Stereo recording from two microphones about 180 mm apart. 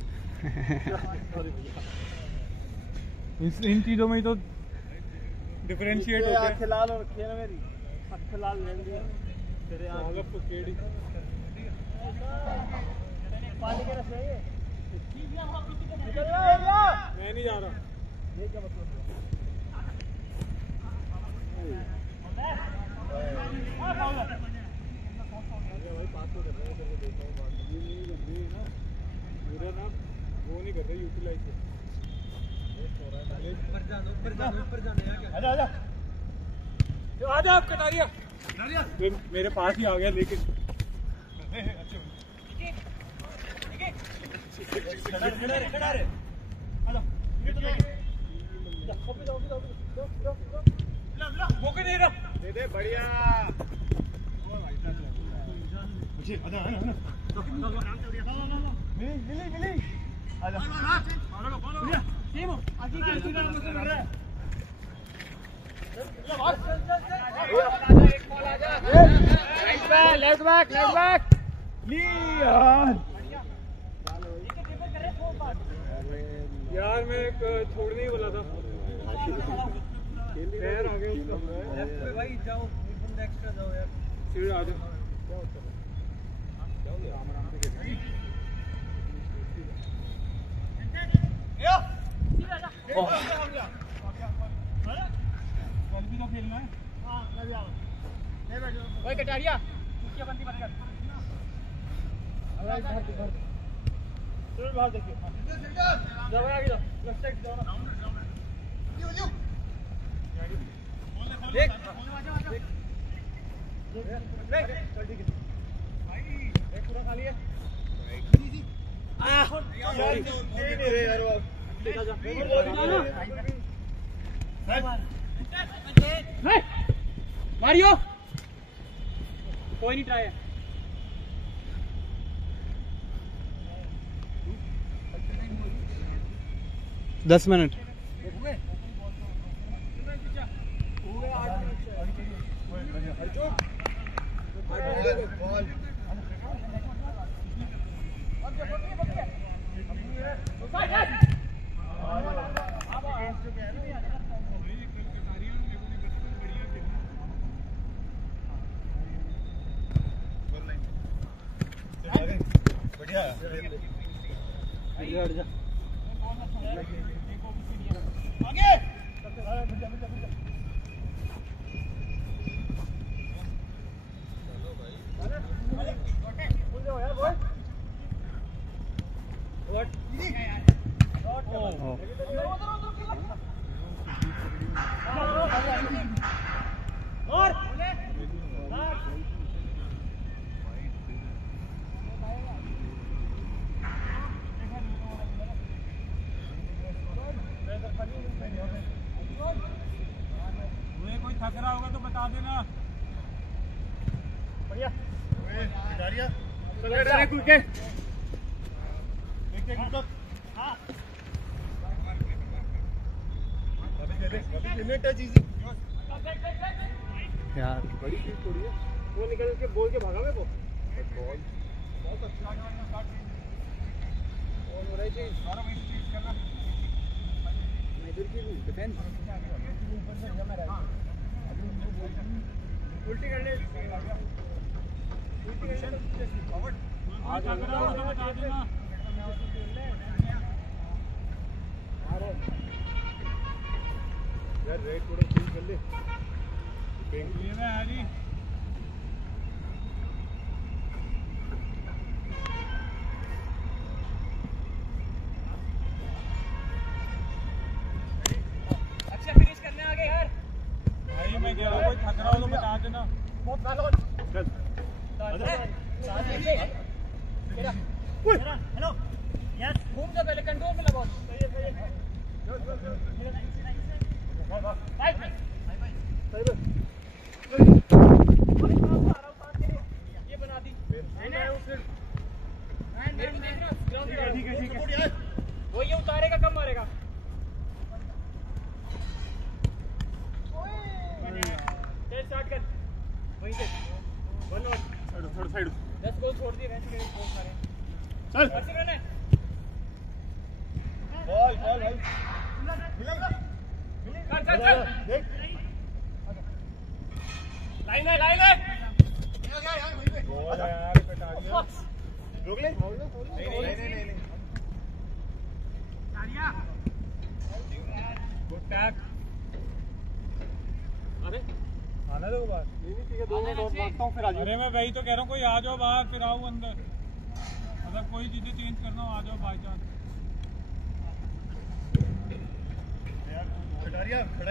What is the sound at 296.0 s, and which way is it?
Vehicle, 65° left (ahead or behind).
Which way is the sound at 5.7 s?
50° left (ahead or behind).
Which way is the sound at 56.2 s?
45° left (ahead or behind).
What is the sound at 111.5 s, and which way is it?
Speech, 65° left (ahead or behind).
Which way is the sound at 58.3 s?
50° right (ahead or behind).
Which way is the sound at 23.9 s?
30° right (ahead or behind).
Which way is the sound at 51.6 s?
70° right (ahead or behind).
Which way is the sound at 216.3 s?
35° left (ahead or behind).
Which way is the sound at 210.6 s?
40° left (ahead or behind).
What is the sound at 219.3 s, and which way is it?
Speech, 70° right (ahead or behind).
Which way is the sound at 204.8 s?
15° left (ahead or behind).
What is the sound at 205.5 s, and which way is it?
A man's voice, 65° left (ahead or behind).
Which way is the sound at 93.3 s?
30° right (ahead or behind).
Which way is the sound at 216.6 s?
30° left (ahead or behind).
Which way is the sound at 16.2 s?
20° right (ahead or behind).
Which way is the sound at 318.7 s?
60° right (ahead or behind).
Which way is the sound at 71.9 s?
50° left (ahead or behind).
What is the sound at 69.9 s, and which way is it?
Speech, 40° right (ahead or behind).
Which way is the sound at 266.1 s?
15° right (ahead or behind).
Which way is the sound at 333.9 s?
70° left (ahead or behind).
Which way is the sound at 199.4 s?
50° left (ahead or behind).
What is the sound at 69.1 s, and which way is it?
Speech, 65° left (ahead or behind).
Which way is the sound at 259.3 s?
60° left (ahead or behind).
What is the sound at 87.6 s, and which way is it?
Speech, 50° left (ahead or behind).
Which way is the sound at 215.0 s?
55° left (ahead or behind).